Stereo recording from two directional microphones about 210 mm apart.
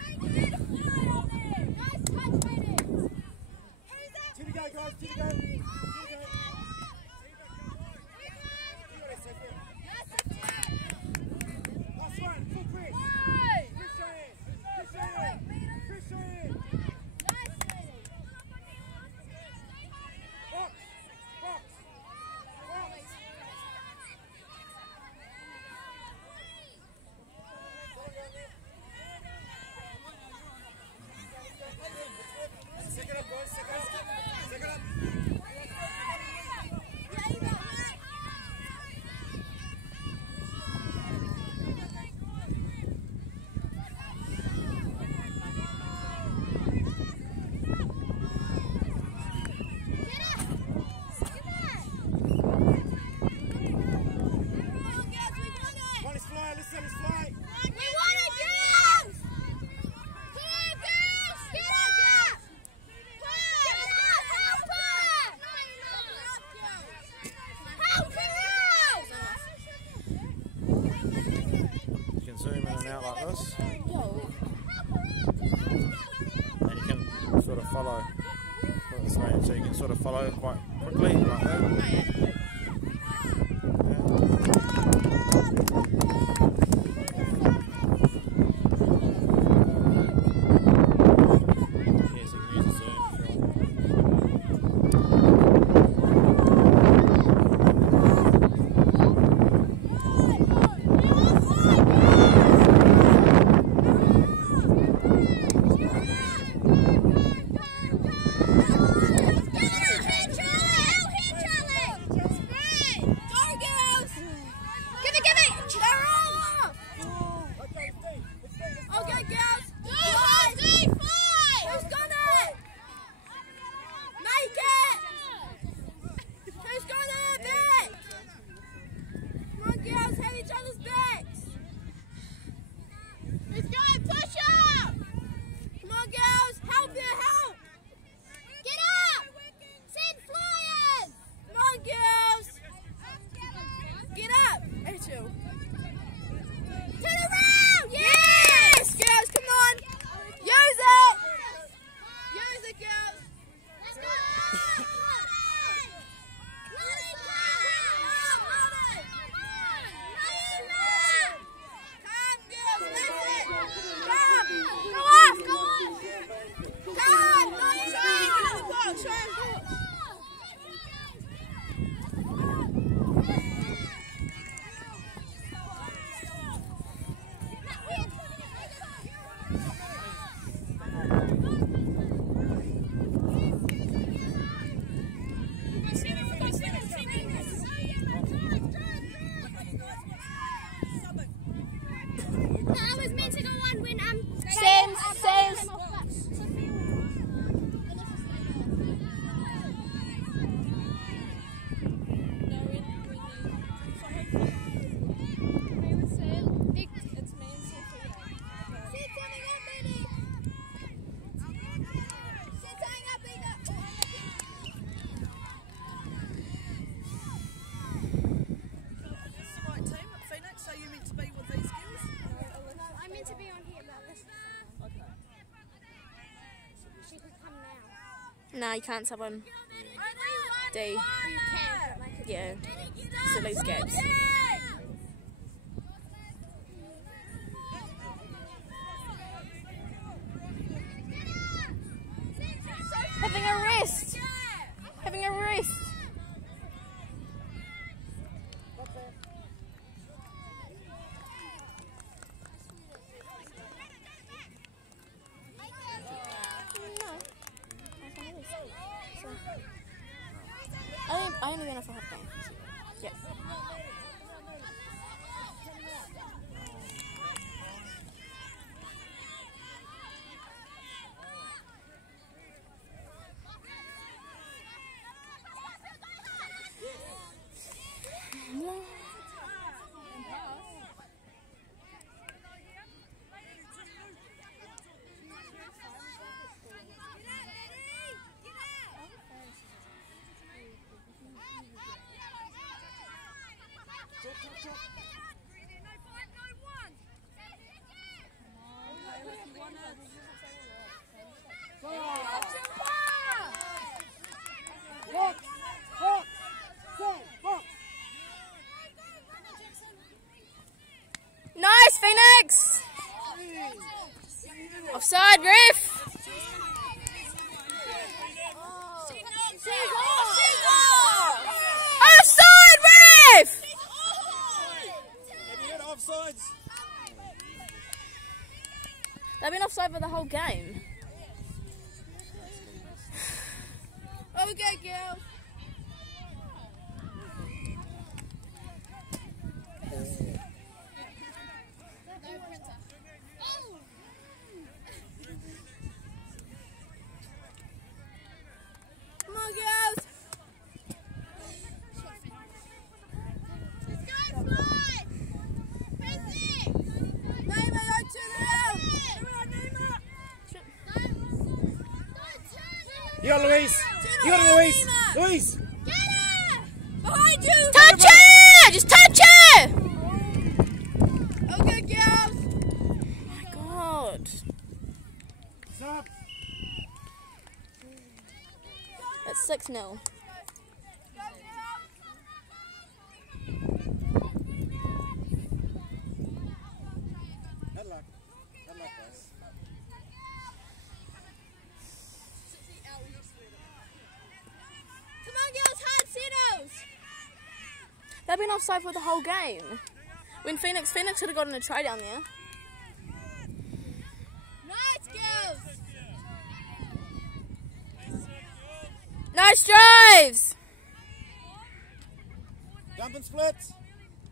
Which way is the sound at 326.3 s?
40° left (ahead or behind).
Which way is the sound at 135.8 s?
55° left (ahead or behind).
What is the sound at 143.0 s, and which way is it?
Vehicle, 45° left (ahead or behind).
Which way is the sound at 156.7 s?
50° right (ahead or behind).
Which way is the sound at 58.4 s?
50° left (ahead or behind).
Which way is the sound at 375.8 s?
35° right (ahead or behind).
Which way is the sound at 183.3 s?
50° left (ahead or behind).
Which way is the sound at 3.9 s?
30° left (ahead or behind).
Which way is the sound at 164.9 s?
Centre (ahead or behind).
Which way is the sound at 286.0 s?
15° left (ahead or behind).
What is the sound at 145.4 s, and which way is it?
Vehicle, 15° left (ahead or behind).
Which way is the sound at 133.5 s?
50° right (ahead or behind).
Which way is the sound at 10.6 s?
40° left (ahead or behind).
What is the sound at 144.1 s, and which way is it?
Vehicle, 55° left (ahead or behind).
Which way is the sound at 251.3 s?
35° left (ahead or behind).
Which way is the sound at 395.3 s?
50° right (ahead or behind).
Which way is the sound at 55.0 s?
30° right (ahead or behind).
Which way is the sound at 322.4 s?
10° left (ahead or behind).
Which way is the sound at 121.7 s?
55° left (ahead or behind).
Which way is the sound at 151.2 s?
45° right (ahead or behind).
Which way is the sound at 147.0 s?
50° left (ahead or behind).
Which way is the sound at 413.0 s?
25° right (ahead or behind).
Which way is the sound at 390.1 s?
15° right (ahead or behind).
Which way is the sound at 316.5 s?
35° left (ahead or behind).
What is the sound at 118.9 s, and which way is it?
Vehicle, 55° left (ahead or behind).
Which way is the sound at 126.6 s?
55° left (ahead or behind).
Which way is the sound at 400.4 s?
5° left (ahead or behind).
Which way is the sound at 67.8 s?
50° left (ahead or behind).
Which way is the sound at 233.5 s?
50° right (ahead or behind).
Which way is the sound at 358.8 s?
35° right (ahead or behind).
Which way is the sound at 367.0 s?
25° right (ahead or behind).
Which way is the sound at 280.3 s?
40° right (ahead or behind).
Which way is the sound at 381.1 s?
Centre (ahead or behind).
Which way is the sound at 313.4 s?
40° right (ahead or behind).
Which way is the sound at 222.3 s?
45° right (ahead or behind).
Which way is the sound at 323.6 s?
30° right (ahead or behind).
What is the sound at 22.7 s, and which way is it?
Hubbub, 45° right (ahead or behind).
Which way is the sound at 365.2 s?
50° right (ahead or behind).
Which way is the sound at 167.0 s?
55° left (ahead or behind).